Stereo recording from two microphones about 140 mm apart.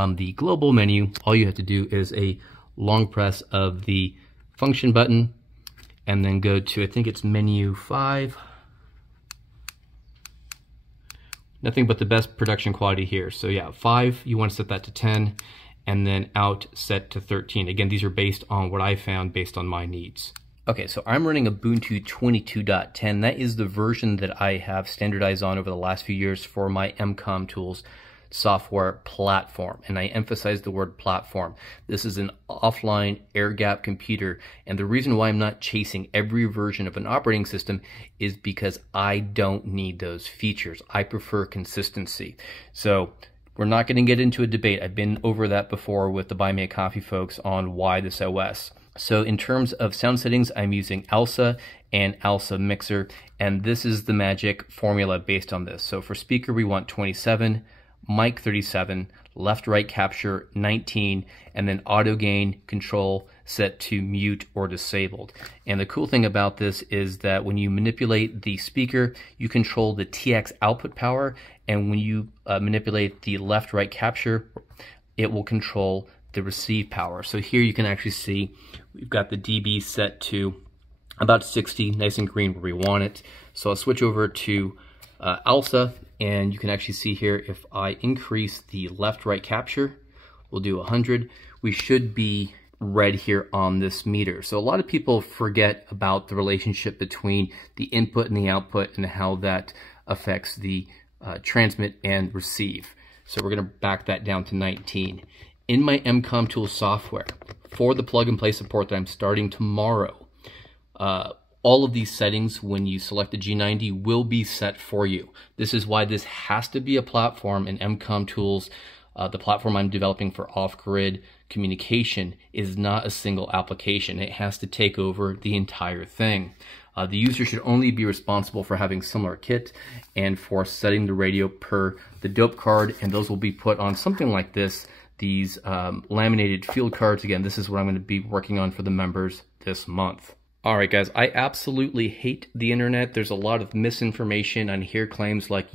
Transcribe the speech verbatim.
On the global menu, all you have to do is a long press of the function button and then go to, I think it's menu five. Nothing but the best production quality here. So yeah, five, you want to set that to ten, and then out set to thirteen. Again, these are based on what I found based on my needs. Okay, so I'm running Ubuntu twenty-two point ten. That is the version that I have standardized on over the last few years for my M COM Tools software platform, and I emphasize the word platform. This is an offline air-gapped computer, and the reason why I'm not chasing every version of an operating system is because I don't need those features. I prefer consistency. So we're not going to get into a debate. I've been over that before with the Buy Me a Coffee folks on why this O S. So in terms of sound settings, I'm using ALSA and ALSA Mixer, and this is the magic formula based on this. So for speaker, we want twenty-seven, mic thirty-seven, left-right capture nineteen, and then auto gain control set to mute or disabled. And the cool thing about this is that when you manipulate the speaker, you control the T X output power, and when you uh, manipulate the left-right capture, it will control the receive power. So here you can actually see we've got the D B set to about sixty, nice and green where we want it. So I'll switch over to uh, ALSA, and you can actually see here if I increase the left-right capture, we'll do one hundred, we should be red here on this meter. So a lot of people forget about the relationship between the input and the output and how that affects the uh, transmit and receive. So we're going to back that down to nineteen. In my M COM Tools software, for the plug-and-play support that I'm starting tomorrow, uh, all of these settings, when you select the G ninety, will be set for you. This is why this has to be a platform in M COM Tools. Uh, the platform I'm developing for off-grid communication is not a single application. It has to take over the entire thing. Uh, the user should only be responsible for having similar kit and for setting the radio per the dope card, and those will be put on something like this, these um, laminated field cards. Again, this is what I'm going to be working on for the members this month. All right, guys, I absolutely hate the internet. There's a lot of misinformation. I hear claims like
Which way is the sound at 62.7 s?
Centre (ahead or behind).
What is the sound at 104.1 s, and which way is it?
Speech, 5° right (ahead or behind).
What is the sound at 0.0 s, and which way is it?
Speech, centre (ahead or behind).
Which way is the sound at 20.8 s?
Centre (ahead or behind).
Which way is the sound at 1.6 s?
25° right (ahead or behind).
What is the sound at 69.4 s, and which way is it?
Speech, centre (ahead or behind).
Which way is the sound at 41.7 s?
5° left (ahead or behind).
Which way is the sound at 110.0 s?
Centre (ahead or behind).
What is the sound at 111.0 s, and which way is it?
Speech, centre (ahead or behind).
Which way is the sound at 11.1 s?
5° left (ahead or behind).